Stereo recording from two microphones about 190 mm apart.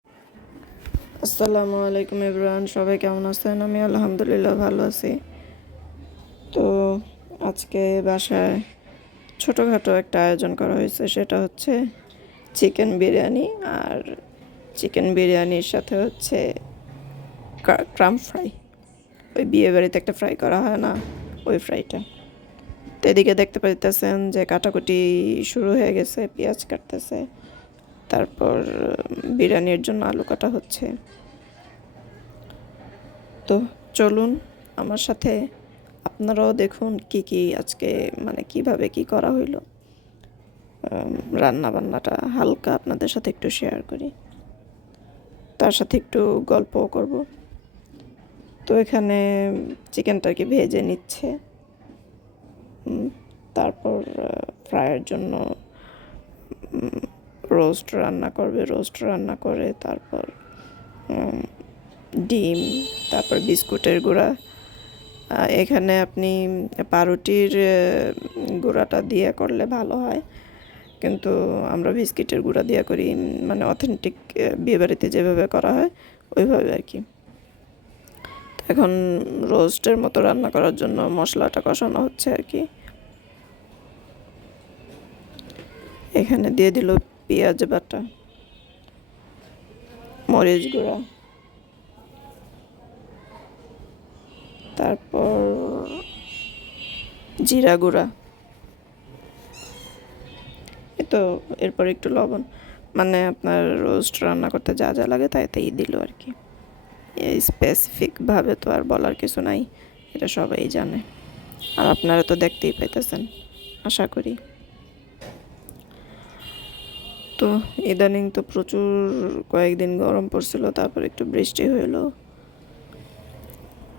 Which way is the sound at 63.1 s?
60° left (ahead or behind).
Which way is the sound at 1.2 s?
25° left (ahead or behind).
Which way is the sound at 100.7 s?
40° left (ahead or behind).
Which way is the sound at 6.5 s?
30° left (ahead or behind).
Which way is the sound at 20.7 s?
50° left (ahead or behind).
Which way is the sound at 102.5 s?
50° left (ahead or behind).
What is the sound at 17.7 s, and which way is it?
Speech, 60° left (ahead or behind).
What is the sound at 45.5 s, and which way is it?
Speech, 45° left (ahead or behind).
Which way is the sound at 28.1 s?
55° left (ahead or behind).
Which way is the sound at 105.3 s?
50° left (ahead or behind).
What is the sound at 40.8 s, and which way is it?
Speech, 40° left (ahead or behind).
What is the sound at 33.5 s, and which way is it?
A woman's voice, 40° left (ahead or behind).